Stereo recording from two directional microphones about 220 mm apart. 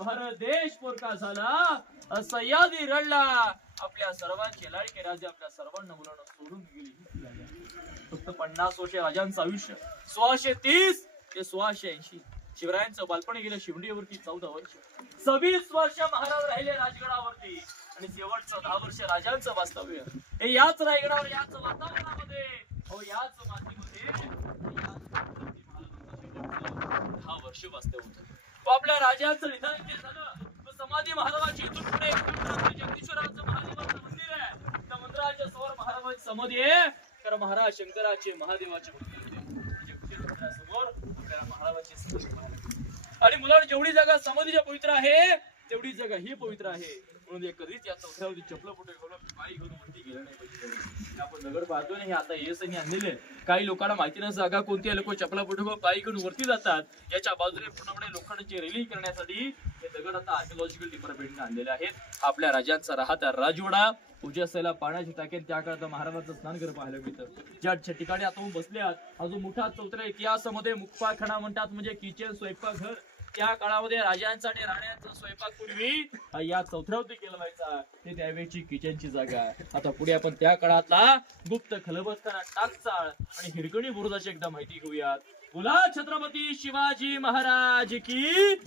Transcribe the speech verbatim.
भारत देश पोरका झाला, सह्याद्री रडला, आपल्या सर्वांचे लाडके राजे आपल्या सर्वांना मुलांना सोडून गेली. फक्त पन्नास वर्ष राजांचं आयुष्य, सोळाशे तीस ते सोळाशे ऐंशी. शिवरायांचं बालपण गेलं शिवंडीवरती चौदा वर्ष. सव्वीस वर्ष महाराज राहिले राजगडावरती आणि शेवटचं दहा वर्ष राजांचं वास्तव्य हे याच रायगडावर, याच वातावरणामध्ये, हो याच मातीमध्ये दहा वर्ष वास्तव्य होतं. आपल्या राजांचं निधन झालं. समाधी महाराजांची इथून पुढे जगदीश्वराचं महादेवाचं मंदिर आहे. त्या मंदिराच्या समोर महाराजांची समाधी आहे. तर महाराज शंकराचे महादेवाचे मंदिर होते समोर आपल्याला महाराजांची समाधी. आणि मुलांना जेवढी जागा समाधीच्या पवित्र आहे तेवढी जागा ही पवित्र आहे. म्हणून कधीच या चौथ्यावरती चपलं कुठे घेऊन पायी घेऊन वरती गेलं नाही पाहिजे. आपण दगड पाहतोय ना, हे आता येस आणि आणलेले. काही लोकांना माहिती नसतं जागा कोणती आहे, लोक चपला पुढे घेऊन पायी घेऊन वरती जातात. याच्या बाजूने पूर्णपणे लोखंडाची रेलिंग करण्यासाठी हे दगड आता आर्किओलॉजिकल डिपार्टमेंटने आणलेले आहेत. आपल्या राजांचा राहता राजवाडा, पूजा असायला पाण्याची टाकी, त्या काळात महाराजांचं स्नानगृह पाहायला मिळतं. ज्या ठिकाणी आता बसल्यात हा जो मोठा चौथरा इतिहासामध्ये मुक्पाखाना म्हणतात, म्हणजे किचन स्वयंपाकघर. त्या काळामध्ये राजांचा आणि राण्यांचा स्वयंपाक पूर्वी या चौथऱ्यावरती केला जायचा. ते त्यावेळची किचनची जागा. आता पुढे आपण त्या काळातला गुप्त खलबतखाना, टाकचाळ आणि हिरकणी बुरुजाची एकदा माहिती घेऊयात. बोला छत्रपती शिवाजी महाराज की.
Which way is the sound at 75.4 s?
Centre (ahead or behind).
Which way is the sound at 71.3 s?
20° right (ahead or behind).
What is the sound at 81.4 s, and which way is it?
Speech, 20° right (ahead or behind).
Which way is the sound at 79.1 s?
40° right (ahead or behind).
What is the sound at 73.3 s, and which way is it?
Speech, 25° right (ahead or behind).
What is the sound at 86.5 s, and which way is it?
Speech, centre (ahead or behind).